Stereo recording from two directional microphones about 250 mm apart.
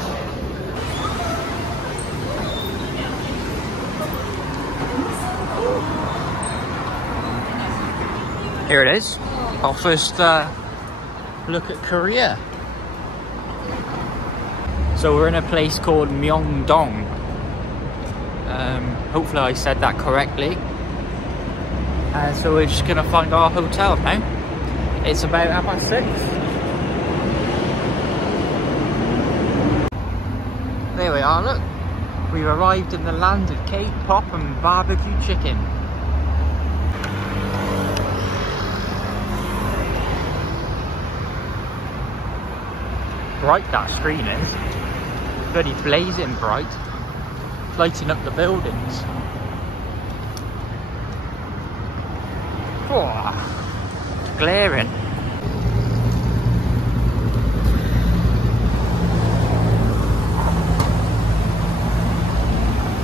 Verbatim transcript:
Here it is. Our first uh, look at Korea. So we're in a place called Myeongdong. Um, hopefully I said that correctly. Uh, so we're just gonna find our hotel now. It's about half past six. There we are, look. We've arrived in the land of K-pop and barbecue chicken. Bright that screen is. Bloody blazing bright. Lighting up the buildings. Oh, glaring.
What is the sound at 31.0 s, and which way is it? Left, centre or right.
Vehicle, centre.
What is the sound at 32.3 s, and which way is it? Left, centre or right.
Speech, centre.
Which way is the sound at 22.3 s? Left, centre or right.
Centre.